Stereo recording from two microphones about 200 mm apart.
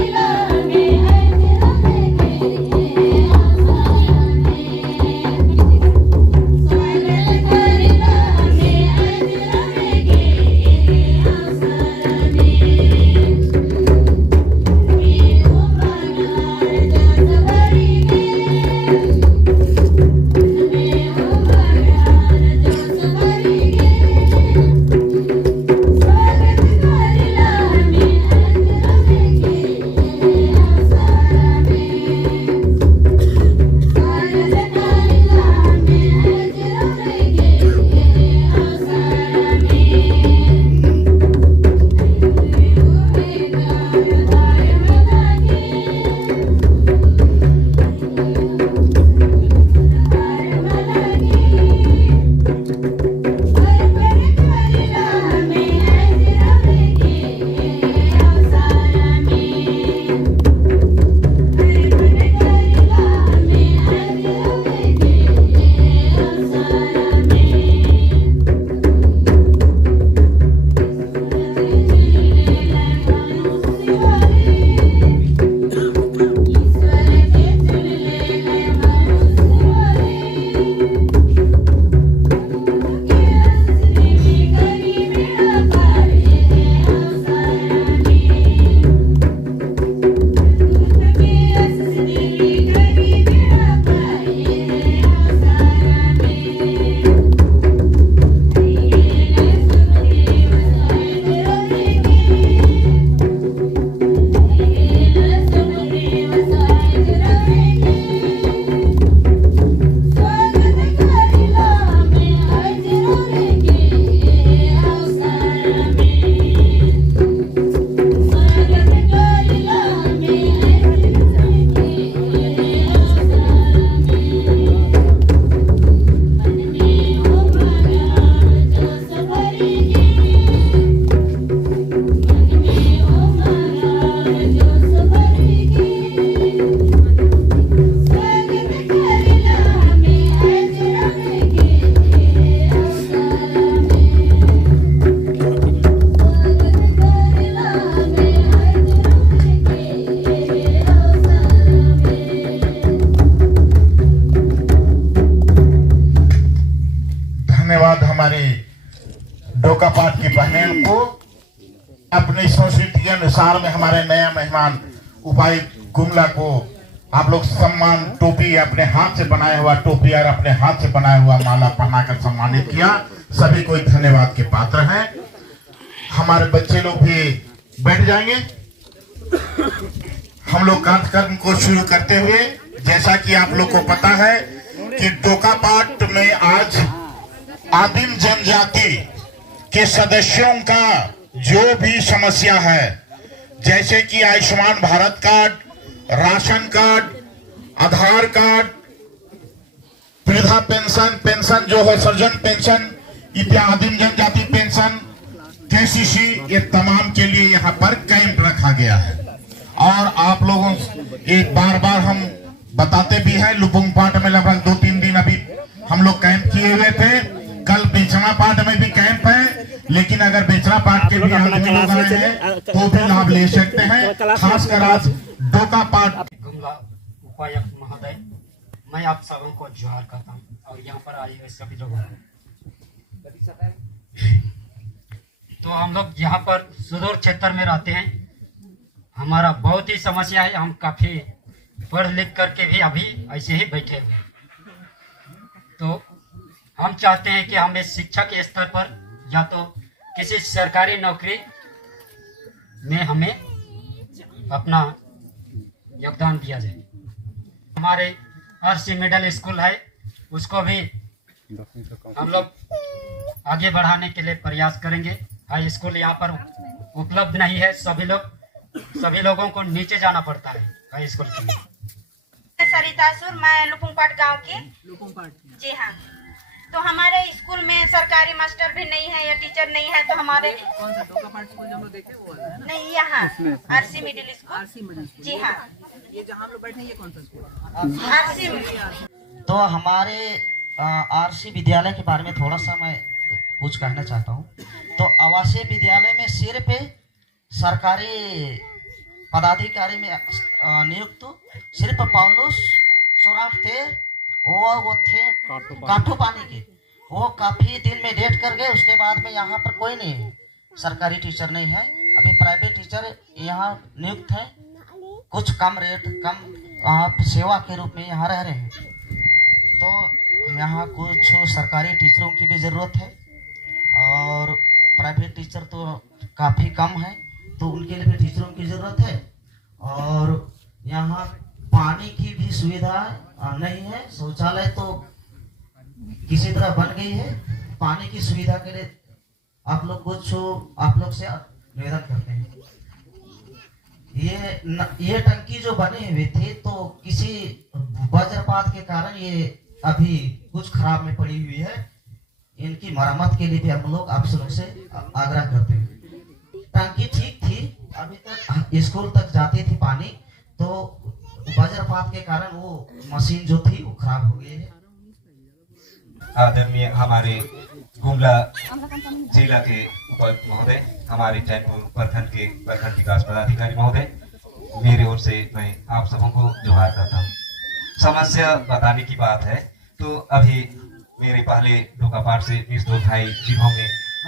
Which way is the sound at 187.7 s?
5° right (ahead or behind).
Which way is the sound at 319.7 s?
25° right (ahead or behind).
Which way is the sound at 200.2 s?
30° right (ahead or behind).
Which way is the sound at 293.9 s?
30° right (ahead or behind).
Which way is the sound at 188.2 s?
25° right (ahead or behind).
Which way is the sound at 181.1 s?
50° left (ahead or behind).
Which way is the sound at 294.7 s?
30° right (ahead or behind).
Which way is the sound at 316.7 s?
25° right (ahead or behind).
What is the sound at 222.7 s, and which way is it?
A man's voice, 20° right (ahead or behind).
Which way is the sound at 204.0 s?
30° right (ahead or behind).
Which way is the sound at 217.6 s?
20° right (ahead or behind).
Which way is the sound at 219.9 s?
20° right (ahead or behind).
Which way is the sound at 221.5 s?
35° right (ahead or behind).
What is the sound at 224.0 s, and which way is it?
Speech, 45° right (ahead or behind).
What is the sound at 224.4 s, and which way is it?
A man's voice, 30° right (ahead or behind).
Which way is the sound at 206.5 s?
35° right (ahead or behind).